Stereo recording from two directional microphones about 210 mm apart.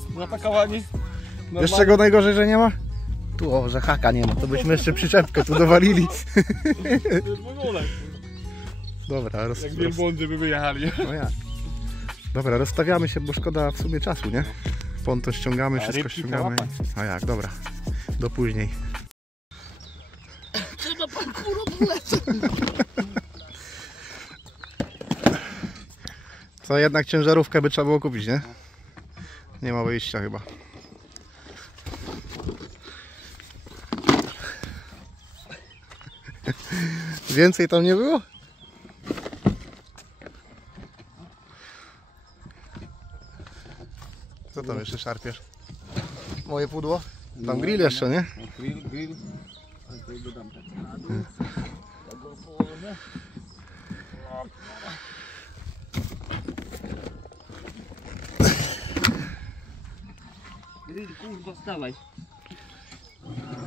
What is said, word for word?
Zapakowani. Normalnie. Wiesz czego najgorzej, że nie ma? Tu o, że haka nie ma, to byśmy jeszcze przyczepkę tu dowalili. Dobra, roz... Jak wielbłądy by wyjechali. No jak? Dobra, rozstawiamy się, bo szkoda w sumie czasu, nie? Ponto ściągamy, a wszystko ściągamy. A jak, dobra. Do później. Trzeba pan kurwa Co, jednak ciężarówkę by trzeba było kupić, nie? Nie ma wyjścia chyba. Więcej tam nie było? Co tam jeszcze szarpiesz? Moje pudło? Tam grill jeszcze, nie? Grill, grill. Hmm. Grill, kurwa, wstawaj.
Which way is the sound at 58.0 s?
40° left (ahead or behind).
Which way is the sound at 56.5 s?
20° left (ahead or behind).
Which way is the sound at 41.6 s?
5° left (ahead or behind).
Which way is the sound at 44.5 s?
Centre (ahead or behind).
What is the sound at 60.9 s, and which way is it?
Speech, 5° left (ahead or behind).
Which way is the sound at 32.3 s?
20° left (ahead or behind).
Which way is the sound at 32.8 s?
10° left (ahead or behind).